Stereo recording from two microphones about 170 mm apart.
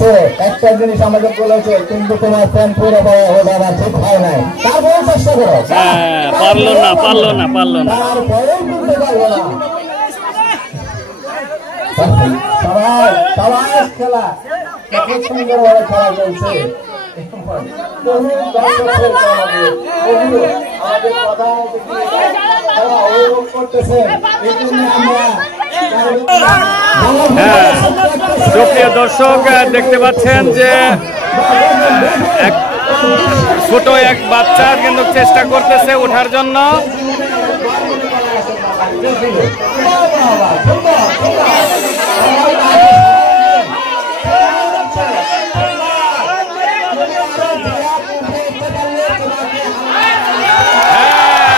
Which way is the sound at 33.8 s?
Centre (ahead or behind).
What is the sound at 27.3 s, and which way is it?
A man's voice, 5° right (ahead or behind).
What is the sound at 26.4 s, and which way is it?
Speech, 15° left (ahead or behind).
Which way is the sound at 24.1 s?
40° left (ahead or behind).